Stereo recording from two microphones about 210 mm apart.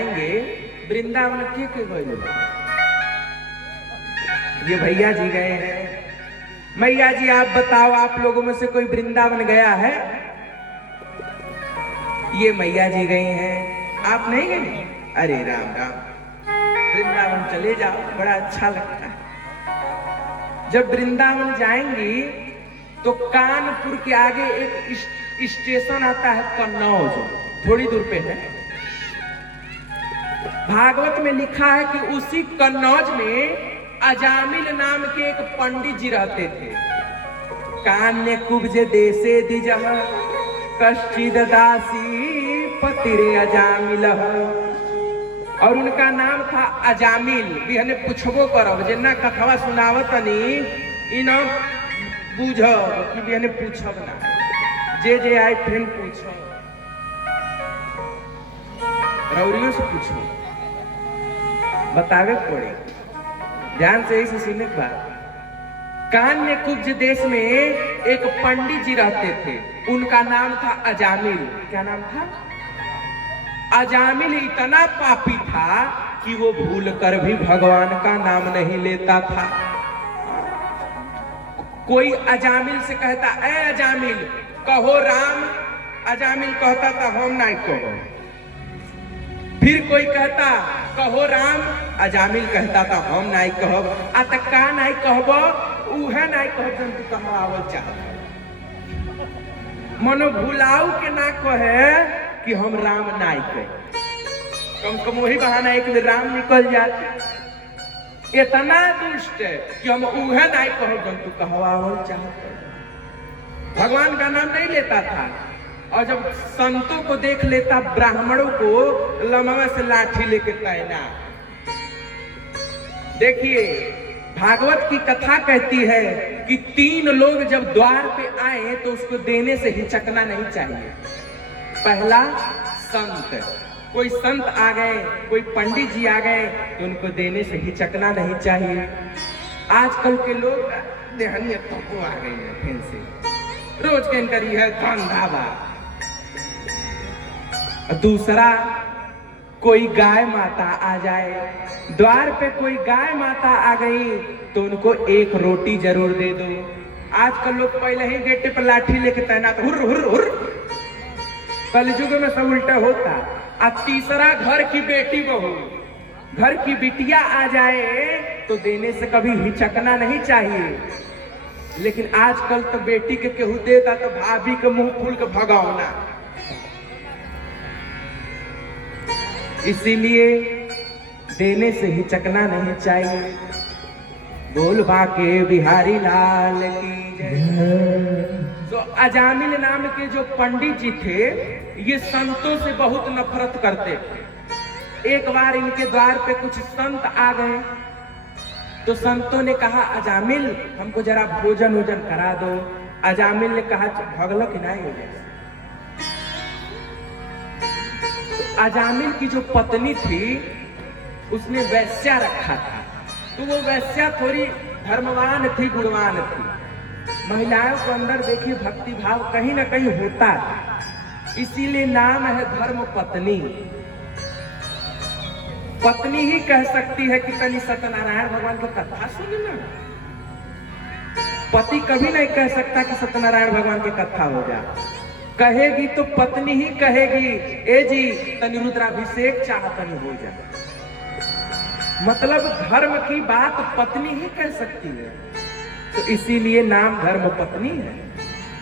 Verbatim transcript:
वृंदावन के के गए ये भैया जी गए हैं। मैया जी आप बताओ, आप लोगों में से कोई वृंदावन गया है? ये मैया जी गई हैं, आप नहीं गए? अरे राम राम, वृंदावन चले जाओ, बड़ा अच्छा लगता है। जब वृंदावन जाएंगी तो कानपुर के आगे एक स्टेशन आता है कन्नौज, थोड़ी दूर पे है। भागवत में लिखा है कि उसी कन्नौज में अजामिल नाम के एक पंडित जी रहते थे। कान्य कुब्ज देशे दिजह कश्चिद दासी पतिरे अजामिल, और उनका नाम था अजामिल। भी हने पूछबो करब जेना कथवा सुनावतनी इन बुझब कि भी हने पूछब ना, जे जे आए फिर पूछब, रौरियों से पूछो, बतावे पड़े, ध्यान से इसे सुनने के बाद। कान्य कुब्ज देश में एक पंडित जी रहते थे, उनका नाम था अजामिल। क्या नाम था? अजामिल इतना पापी था कि वो भूल कर भी भगवान का नाम नहीं लेता था। कोई अजामिल से कहता, ऐ अजामिल कहो राम, अजामिल कहता था हम नहीं कहो। फिर कोई कहता कहो राम, अजामिल कहता था हम नहीं कहब। आ तक का नहीं कहब, उहे नहीं कहब जन तू कहा आवल चाह। मनो भुलाऊ के ना कहे कि हम राम नहीं कहे, कम कम वही बहाना एक दिन राम निकल जाते। इतना दुष्ट है कि हम उहे नहीं कहब जन तू कहा आवल चाह। भगवान का नाम नहीं लेता था, और जब संतों को देख लेता, ब्राह्मणों को लमवा से लाठी लेके तैना। देखिए भागवत की कथा कहती है कि तीन लोग जब द्वार पे आए तो उसको देने से हिचकना नहीं चाहिए। पहला संत, कोई संत आ गए, कोई पंडित जी आ गए तो उनको देने से हिचकना नहीं चाहिए। आजकल के लोग देहनी तो आ गए हैं फिर से, रोज के इनका है धंधा। दूसरा, कोई गाय माता आ जाए, द्वार पे कोई गाय माता आ गई तो उनको एक रोटी जरूर दे दो। आजकल लोग पहले ही गेट पर लाठी लेके तैनात, हुर हुर हुर, कलयुग में सब उल्टा होता। अब तीसरा, घर की बेटी बहू, घर की बिटिया आ जाए तो देने से कभी हिचकना नहीं चाहिए। लेकिन आजकल तो बेटी के केहू देता तो भाभी के मुंह फूल के भगावना। इसीलिए देने से हिचकना नहीं चाहिए। बोल बाके बिहारी लाल की जय। तो अजामिल नाम के जो पंडित जी थे, ये संतों से बहुत नफरत करते थे। एक बार इनके द्वार पे कुछ संत आ गए तो संतों ने कहा, अजामिल हमको जरा भोजन वोजन करा दो। अजामिल ने कहा, भगलो कि नहीं हो जाए। अजामिल की जो पत्नी थी उसने वैश्या रखा था, तो वो वैश्या थोड़ी धर्मवान थी, गुणवान थी। महिलाओं को अंदर देखिए भक्ति भाव कहीं ना कहीं होता है, इसीलिए नाम है धर्म पत्नी। पत्नी ही कह सकती है कि तनी सत्यनारायण भगवान की कथा सुनना। पति कभी नहीं कह सकता कि सत्यनारायण भगवान की कथा हो जाए। कहेगी तो पत्नी ही कहेगी, ए जी तनि रुद्राभिषेक चाहतनी हो जाए। मतलब धर्म की बात पत्नी ही कह सकती है, तो इसीलिए नाम धर्म पत्नी है।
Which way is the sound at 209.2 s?
50° left (ahead or behind).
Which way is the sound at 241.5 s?
55° left (ahead or behind).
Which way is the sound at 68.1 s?
55° left (ahead or behind).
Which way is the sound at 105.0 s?
50° left (ahead or behind).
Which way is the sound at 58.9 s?
55° left (ahead or behind).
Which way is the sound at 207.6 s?
55° left (ahead or behind).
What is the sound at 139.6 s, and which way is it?
Music, 50° left (ahead or behind).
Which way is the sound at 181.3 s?
55° left (ahead or behind).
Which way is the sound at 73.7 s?
55° left (ahead or behind).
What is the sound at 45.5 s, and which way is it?
A man's voice, 55° left (ahead or behind).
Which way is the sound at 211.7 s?
55° left (ahead or behind).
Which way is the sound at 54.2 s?
55° left (ahead or behind).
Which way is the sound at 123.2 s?
55° left (ahead or behind).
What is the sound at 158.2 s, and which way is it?
A man's voice, 50° left (ahead or behind).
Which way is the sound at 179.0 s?
55° left (ahead or behind).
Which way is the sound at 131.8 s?
55° left (ahead or behind).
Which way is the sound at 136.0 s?
55° left (ahead or behind).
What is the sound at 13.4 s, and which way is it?
Music, 50° left (ahead or behind).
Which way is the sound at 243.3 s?
55° left (ahead or behind).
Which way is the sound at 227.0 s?
55° left (ahead or behind).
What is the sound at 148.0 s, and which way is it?
Music, 50° left (ahead or behind).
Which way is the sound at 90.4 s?
55° left (ahead or behind).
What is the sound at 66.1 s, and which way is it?
A man's voice, 50° left (ahead or behind).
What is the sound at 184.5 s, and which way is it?
A woman's voice, 55° left (ahead or behind).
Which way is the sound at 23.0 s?
55° left (ahead or behind).